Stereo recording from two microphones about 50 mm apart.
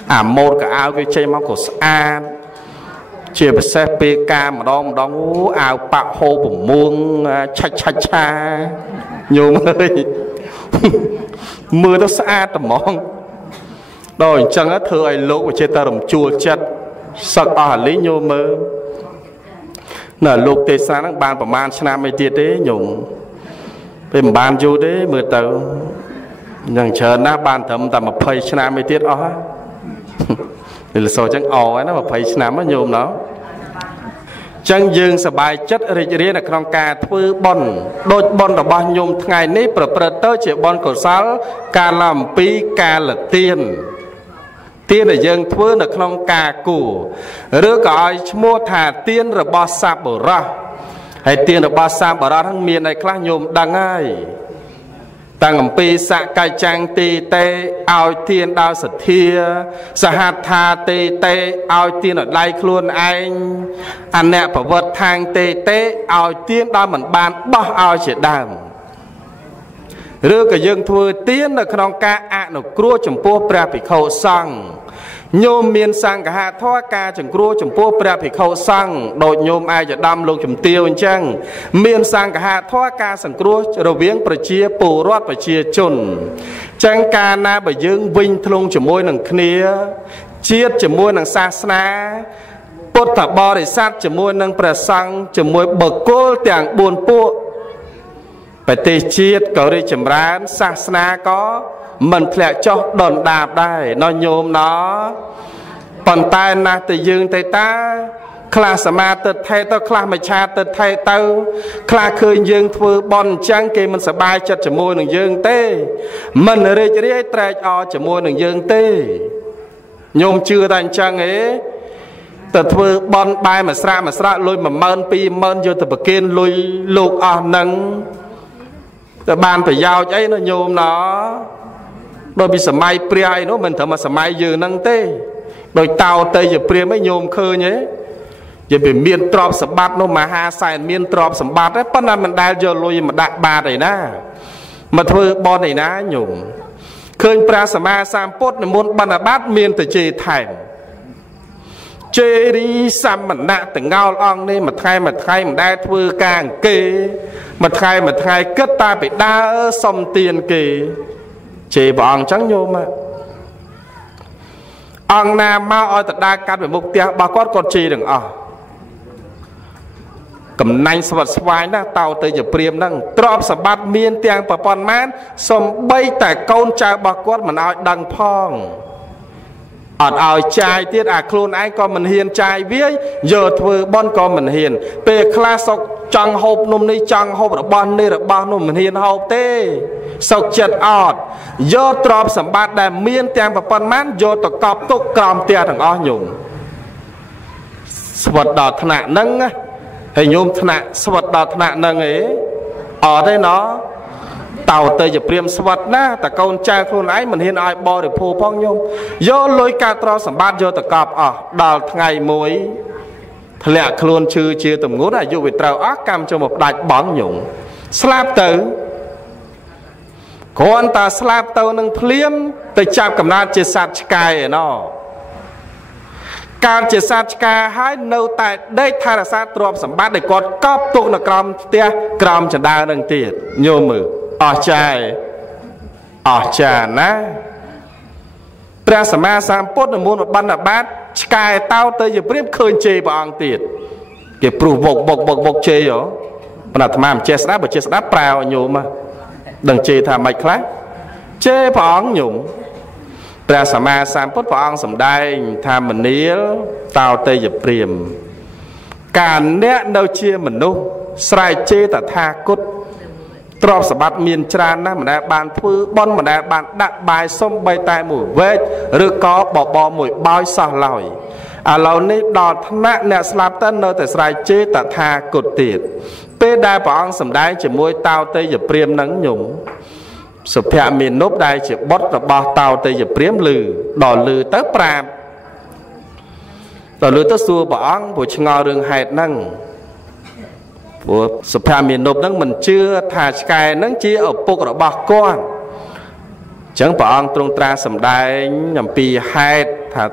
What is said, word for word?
à một cả ao cái chơi máu của an chia bớt xe pk mà đong đong ao bạc hồ bụng muông cha cha cha nhiều người mưa nó xa tầm mong rồi chẳng á thưa ai lỗ của trên ta đồng chua chất sắc ở lý nhô mơ nở lục tê sáng đang bàn bằng man năm mươi tiết đấy nhung bên bàn du đấy mưa tàu nhưng chờ na bàn thầm tầm một phẩy năm mươi tiết ó thì là số chẳng ồ ấy nó một phẩy năm nó nhung nó chẳng dừng sờ bài chất rì rì là con cá thưa bon đôi bon là bao nhung ngày ní bờ bờ tới chỉ bon cổ sáu cá làm pi cá là tiền tiền là dân thưa là con cá củ rứa gọi mua thả tiền là bao sạp bờ ra hay tiền là bao sạp bờ ra thằng miền này khác nhung đằng ai tăng làm pi sạ cài trang tê tê ao tiền đào sệt thia sa hạt tha tê tê ao tiền ở đây luôn anh anh nè phải vượt thang tê tê ao tiền đào mình bàn bao ao chỉ đàm rứa cả dân thua tiền là con cá ạ nó cua chấm po pra bị khâu sang nhôm miền sang cả hạt thoa cá chấm cua chấm po pra bị khâu sang đội nhôm aiจะđâm lông chấm tiêu chăng miền sang cả hạt thoa cá sang cua rồi viếngประchiaปูรอดประchia chôn chăng cá na bởi dương vinh thung chấm môi nằng khía chiết chấm môi nằng sa sna bột thả bò để sát chấm môi nằngประsang chấm môi bậc cô tiếng buồn po phải tê chiết cầu đi chấm rán sa sna có mình lẹ cho đòn đạp đây nó nhôm nó còn tay na từ dương tay ta class mà từ thay tao class mà cha từ thay tao class khơi dương thưa bon trắng kia mình sẽ bay chặt chở môi đường dương tê mình ở đây chỉ để trai o chở môi đường dương tê nhôm chưa thành trăng ấy từ thưa bon bay mà xa mà xa lôi mà mơn pi mơn vô từ bậc kiên lôi lục o nâng từ bàn phải giao ấy nó nhôm nó đôi bị sầm mai pria nó mình thở mà sầm mai dừa năng tê đôi tàu tây giờ pria mới nhôm khơi nhé giờ bị miên trọp sầm bát nó mà ha sai miên trọp sầm bát đấy bắt mình đai giờ lôi mà đại ba này na mà thôi bon này na nhôm khơi pria sầm mai sam pốt này muốn ban là bát miên từ chê thành chê đi sam mình nạ từ ngao ong đi mà thay mà thay mà đai thôi càng kê mà thay mà thay kết ta bị đa xong tiền kì chê bọn trắng nhôm mà ông nam mau oi tận đa cắt về mục tiêu bà con còn chi đừng ở cầm nanh sập xoái na tàu tới giờ priêm năng trộm sập bát miên tiang bà con mán xôm bay tại con trai bà con mình oi đằng phong ở oi trai tiết à khuôn ai con mình hiền trai viết giờ thưa bon con mình hiền về class sọc trăng hộp nôm đi trăng hộp ở bon đi ở bon nôm mình hiền hộp tê sọc chật ọt do trộm sập bát đà miên tiang bà con mán do tụ cọp tục còm tia thằng o nhung vật đỏ thằng nâng hình nhôm thằng vật đỏ thằng nâng ấy ở đây nó tàu tới giờ priêm vật na ta con trai khuôn ấy mình hiền ai bo để phô phong nhôm do lôi ca trò sắm bát do ta cọp ở đào ngày muối lẹ khuôn chư chia tầm ngút là do bị trào ác cam cho một đại bóng nhung slap tới con ta slap tàu nâng phliêm tới chạm cầm nát chia sạt sky nóการเจสัตกาให้เนื้อแต่ได้ทารสาตรวมสมบัติในกอดกอบตุกนกรมเตี้ยกรมจะได้หนึ่งตีโยมือออกใจออกใจนะพระสมมาสามพุทธมูลบรรดาบัตสกายเต้าเตยอยู่เปรียบคืนเจบางตีเก็บปลูกบกบกบกบกเจอยู่บรรดาธรรมเจสนาบเจสนาเปล่าโยมดังเจทำไม่คล้ายเจพองโยมพระสัมมาสัมพุทธพระองค์สมได้ทำมันนี้เต่าเตยเปรียมการเนี้ยเราเชื่อมันนู้ใส่เจตทากุฎตรอบสบัดเมียนจานนะมันได้บานพื้นบอนมันได้บานดักใบส้มใบตายหมู่เวทหรือก็บอกบอหมู่ใบสอลอยอ่ะเรานี่ดอดธนะเนี่ยสลับตั้งเราแต่ใส่เจตทากุฎติดเป้ได้พระองค์สมได้จะมวยเต่าเตยเปรียมนังหยุ่มสุภาพมีนบได้จะบดตะบอเตาเตยจะเปรี้ยมลือดอลือเตปราบดอลือเตสัวบ้องผู้ชงอเรื่องเหตุนั่งผู้สุภาพมีนบนั่งมันเชื่อถ่ายสกายนั่งชี้เอาปกระบก้อนจังบ้องตรงตราสำได้ยำปีเหตุ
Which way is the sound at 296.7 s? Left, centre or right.
Centre.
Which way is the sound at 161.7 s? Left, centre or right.
Right.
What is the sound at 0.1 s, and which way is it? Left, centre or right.
Speech, centre.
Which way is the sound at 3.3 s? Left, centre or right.
Right.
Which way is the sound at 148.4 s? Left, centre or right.
Centre.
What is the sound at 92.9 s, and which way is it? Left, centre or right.
A man's voice, right.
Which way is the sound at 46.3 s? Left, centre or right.
Right.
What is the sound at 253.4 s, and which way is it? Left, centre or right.
Speech, right.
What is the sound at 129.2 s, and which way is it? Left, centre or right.
A man's voice, right.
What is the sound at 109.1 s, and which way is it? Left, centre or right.
Speech, right.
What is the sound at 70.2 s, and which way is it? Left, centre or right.
A man's voice, right.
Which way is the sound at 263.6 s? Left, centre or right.
Right.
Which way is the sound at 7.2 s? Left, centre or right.
Right.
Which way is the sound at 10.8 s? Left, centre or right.
Centre.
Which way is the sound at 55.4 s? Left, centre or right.
Centre.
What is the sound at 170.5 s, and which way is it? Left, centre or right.
A man's voice, right.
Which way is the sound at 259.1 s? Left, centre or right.
Right.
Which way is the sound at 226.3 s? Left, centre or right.
Right.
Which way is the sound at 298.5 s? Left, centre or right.
Centre.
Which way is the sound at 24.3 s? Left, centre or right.
Right.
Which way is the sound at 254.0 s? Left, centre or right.
Right.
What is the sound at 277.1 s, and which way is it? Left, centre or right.
A man's voice, right.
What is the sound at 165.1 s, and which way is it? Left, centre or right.
A man's voice, right.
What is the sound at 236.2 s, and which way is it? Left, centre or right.
Speech, centre.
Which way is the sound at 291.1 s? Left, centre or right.
Right.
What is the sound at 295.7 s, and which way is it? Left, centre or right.
Music, centre.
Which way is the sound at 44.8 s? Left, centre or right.
Right.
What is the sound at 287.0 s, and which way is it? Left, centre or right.
A man's voice, right.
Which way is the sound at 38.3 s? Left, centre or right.
Centre.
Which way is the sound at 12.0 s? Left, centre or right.
Right.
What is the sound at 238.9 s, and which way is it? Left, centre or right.
Speech, right.